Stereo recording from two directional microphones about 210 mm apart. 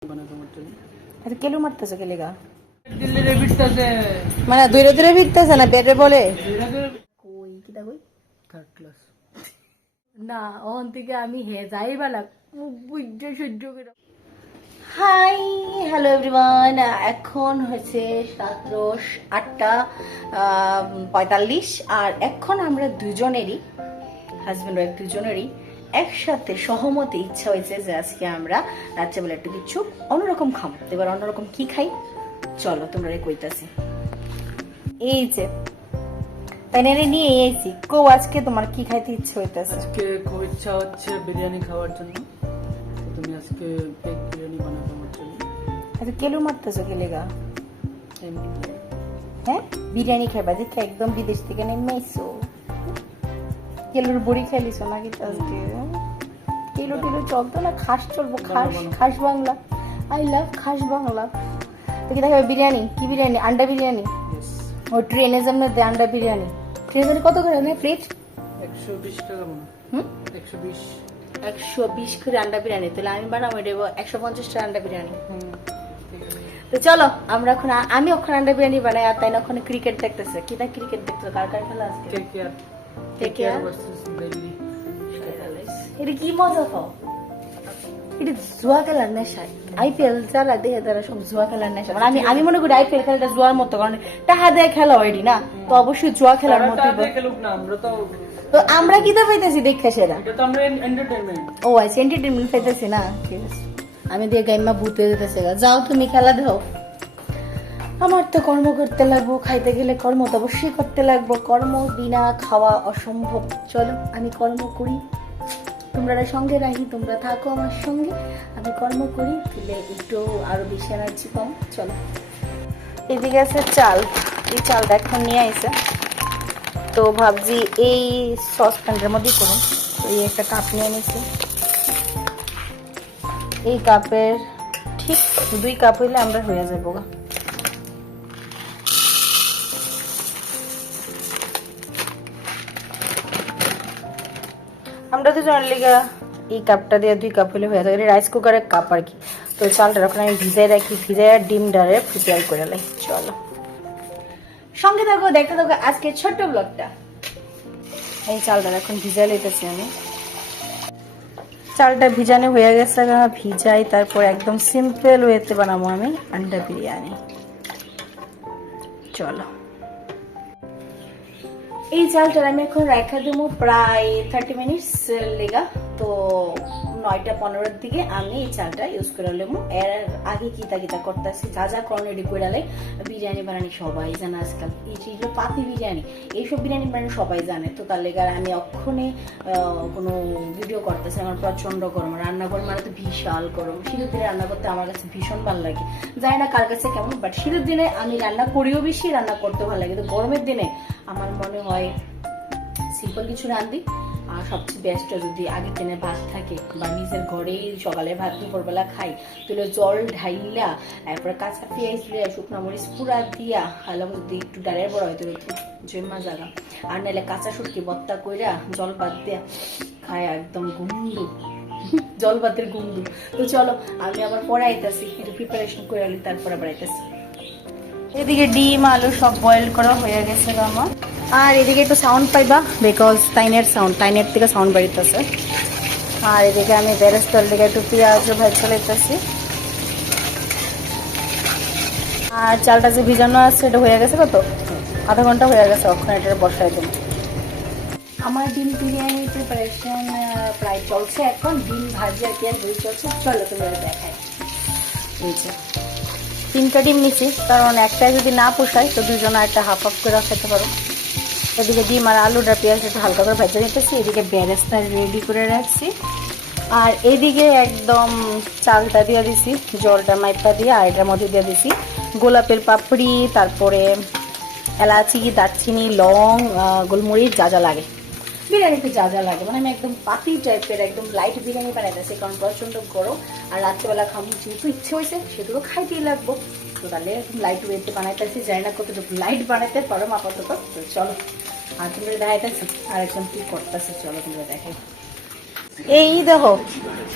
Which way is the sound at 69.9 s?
15° right (ahead or behind).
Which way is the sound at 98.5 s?
15° right (ahead or behind).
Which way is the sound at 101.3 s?
Centre (ahead or behind).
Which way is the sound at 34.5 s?
10° right (ahead or behind).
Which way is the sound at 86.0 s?
10° right (ahead or behind).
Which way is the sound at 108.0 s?
20° right (ahead or behind).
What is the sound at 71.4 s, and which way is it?
A woman's voice, 5° right (ahead or behind).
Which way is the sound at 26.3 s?
5° right (ahead or behind).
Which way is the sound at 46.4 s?
Centre (ahead or behind).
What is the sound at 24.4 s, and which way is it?
A woman's voice, 10° right (ahead or behind).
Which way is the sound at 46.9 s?
15° right (ahead or behind).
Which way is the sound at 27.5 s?
10° right (ahead or behind).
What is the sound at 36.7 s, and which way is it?
A woman's voice, 10° right (ahead or behind).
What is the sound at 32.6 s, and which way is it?
A woman's voice, 10° right (ahead or behind).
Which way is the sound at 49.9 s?
15° right (ahead or behind).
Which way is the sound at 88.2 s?
10° right (ahead or behind).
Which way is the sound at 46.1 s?
10° right (ahead or behind).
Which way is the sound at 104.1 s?
15° right (ahead or behind).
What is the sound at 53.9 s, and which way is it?
A child's voice, 15° right (ahead or behind).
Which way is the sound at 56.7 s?
15° right (ahead or behind).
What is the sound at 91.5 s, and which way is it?
A woman's voice, 10° right (ahead or behind).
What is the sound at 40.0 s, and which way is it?
A woman's voice, centre (ahead or behind).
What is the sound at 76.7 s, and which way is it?
A woman's voice, 5° right (ahead or behind).